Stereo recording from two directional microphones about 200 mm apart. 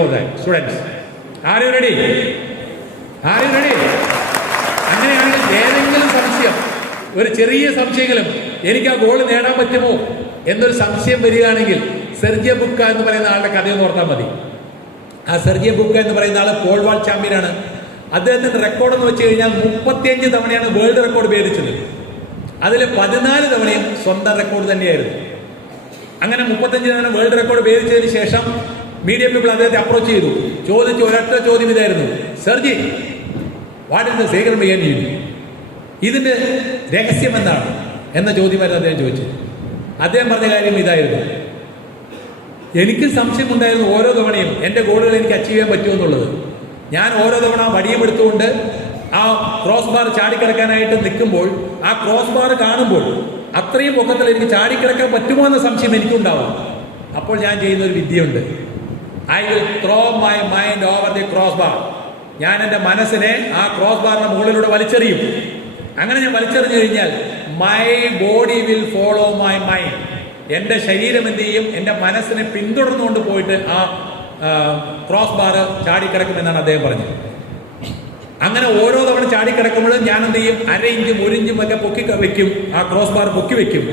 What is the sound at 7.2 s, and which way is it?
A man's voice, 50° left (ahead or behind).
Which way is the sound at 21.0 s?
50° left (ahead or behind).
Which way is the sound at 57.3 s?
50° left (ahead or behind).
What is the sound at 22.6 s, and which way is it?
A man's voice, 50° left (ahead or behind).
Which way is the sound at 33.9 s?
50° left (ahead or behind).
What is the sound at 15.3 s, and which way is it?
A man's voice, 50° left (ahead or behind).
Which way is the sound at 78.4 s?
50° left (ahead or behind).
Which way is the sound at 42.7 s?
50° left (ahead or behind).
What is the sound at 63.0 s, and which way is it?
A man's voice, 50° left (ahead or behind).